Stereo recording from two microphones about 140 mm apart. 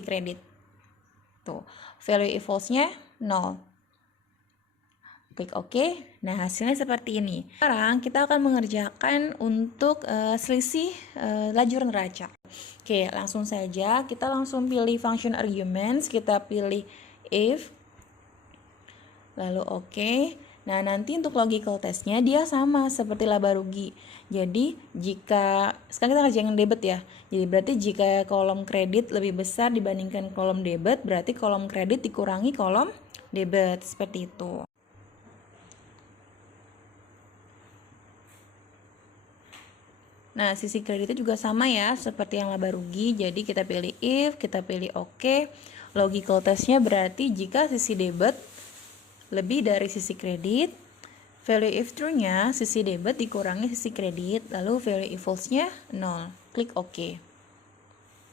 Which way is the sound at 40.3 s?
50° left (ahead or behind).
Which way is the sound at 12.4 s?
35° left (ahead or behind).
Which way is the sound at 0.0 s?
55° left (ahead or behind).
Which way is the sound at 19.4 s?
45° left (ahead or behind).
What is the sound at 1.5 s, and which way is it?
A woman's voice, 40° left (ahead or behind).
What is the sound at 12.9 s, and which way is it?
A woman's voice, 45° left (ahead or behind).